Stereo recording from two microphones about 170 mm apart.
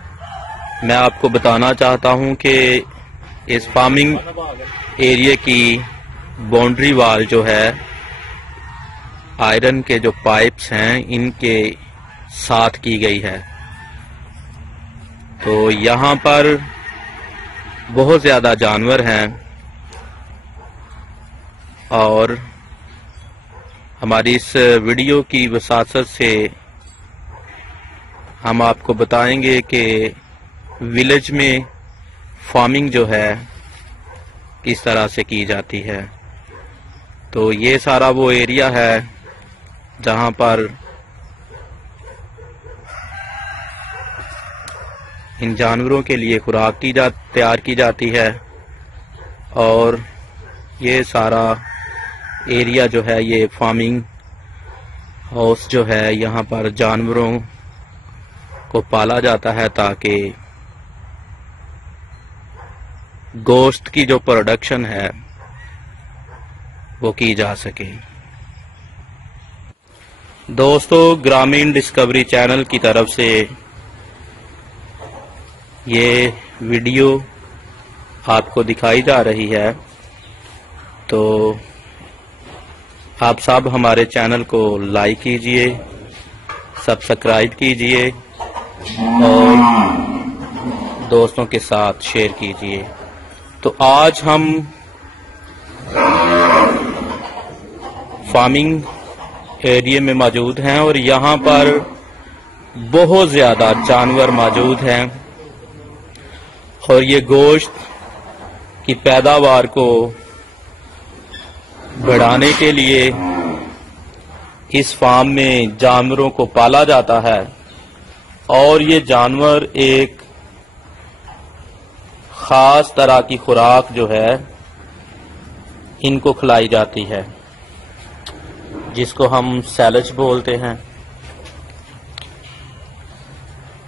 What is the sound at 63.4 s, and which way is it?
A man's voice, 5° right (ahead or behind).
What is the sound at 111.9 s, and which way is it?
A man's voice, centre (ahead or behind).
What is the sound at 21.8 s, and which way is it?
Speech, centre (ahead or behind).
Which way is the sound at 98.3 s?
Centre (ahead or behind).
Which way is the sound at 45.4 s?
Centre (ahead or behind).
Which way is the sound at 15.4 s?
Centre (ahead or behind).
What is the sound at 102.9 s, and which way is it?
A man's voice, centre (ahead or behind).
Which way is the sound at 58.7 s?
Centre (ahead or behind).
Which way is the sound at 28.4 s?
Centre (ahead or behind).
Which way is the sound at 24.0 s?
5° right (ahead or behind).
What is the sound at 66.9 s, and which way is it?
Speech, centre (ahead or behind).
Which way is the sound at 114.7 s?
Centre (ahead or behind).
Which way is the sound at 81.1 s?
Centre (ahead or behind).